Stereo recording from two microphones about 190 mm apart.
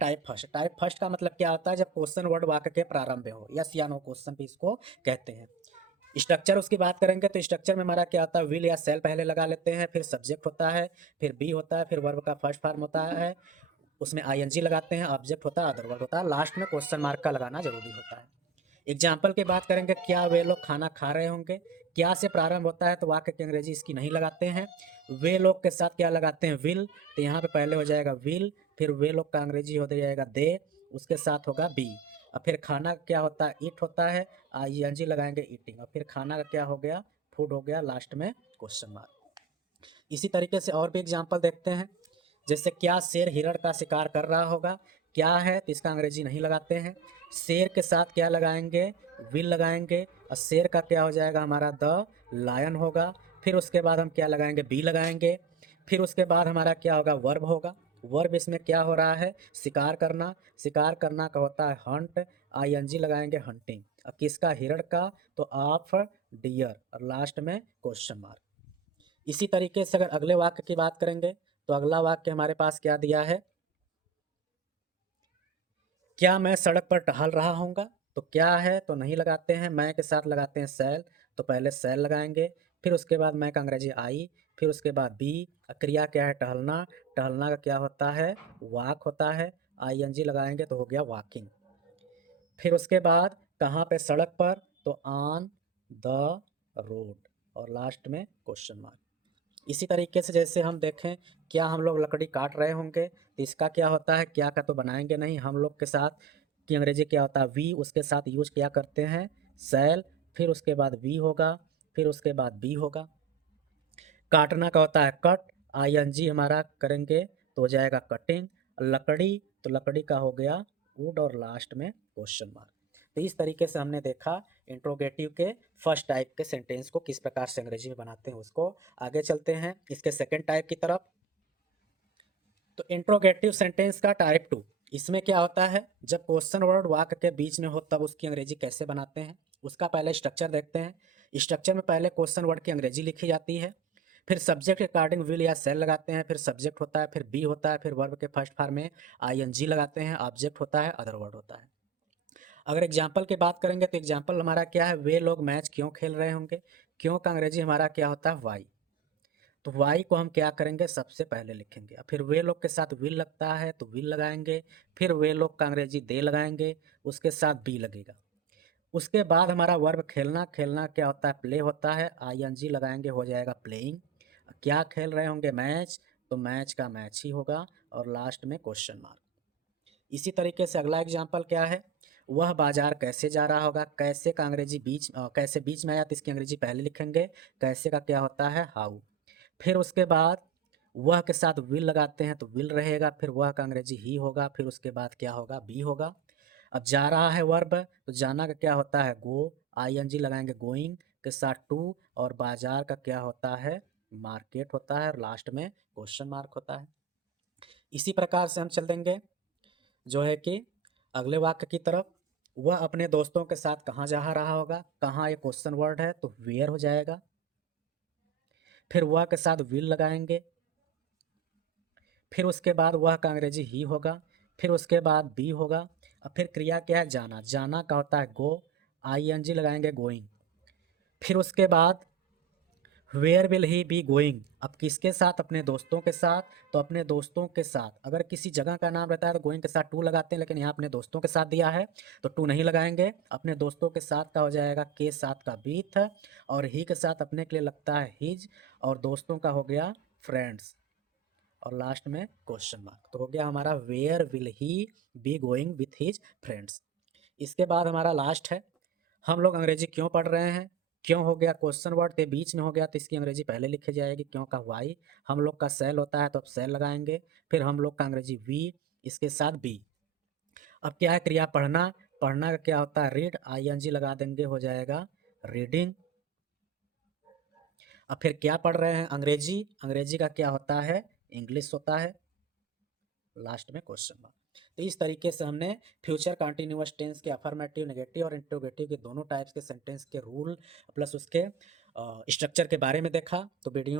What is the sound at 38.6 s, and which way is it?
Speech, 20° right (ahead or behind).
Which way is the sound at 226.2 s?
60° right (ahead or behind).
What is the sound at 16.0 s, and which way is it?
Speech, 15° right (ahead or behind).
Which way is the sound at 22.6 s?
55° right (ahead or behind).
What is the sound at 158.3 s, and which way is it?
Speech, 50° right (ahead or behind).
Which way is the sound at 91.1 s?
25° right (ahead or behind).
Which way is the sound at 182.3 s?
50° right (ahead or behind).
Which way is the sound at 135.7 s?
40° right (ahead or behind).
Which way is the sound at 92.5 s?
55° right (ahead or behind).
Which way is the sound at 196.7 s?
55° right (ahead or behind).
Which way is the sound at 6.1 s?
45° right (ahead or behind).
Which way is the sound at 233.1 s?
60° right (ahead or behind).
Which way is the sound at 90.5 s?
55° right (ahead or behind).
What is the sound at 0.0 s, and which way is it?
Speech, 30° right (ahead or behind).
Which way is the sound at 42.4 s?
35° right (ahead or behind).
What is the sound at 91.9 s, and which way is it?
Music, 35° right (ahead or behind).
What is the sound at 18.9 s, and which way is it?
Speech, 45° right (ahead or behind).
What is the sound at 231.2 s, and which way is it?
Speech, 60° right (ahead or behind).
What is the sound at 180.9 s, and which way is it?
Speech, 30° right (ahead or behind).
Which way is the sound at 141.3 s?
45° right (ahead or behind).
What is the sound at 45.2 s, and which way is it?
Speech, 55° right (ahead or behind).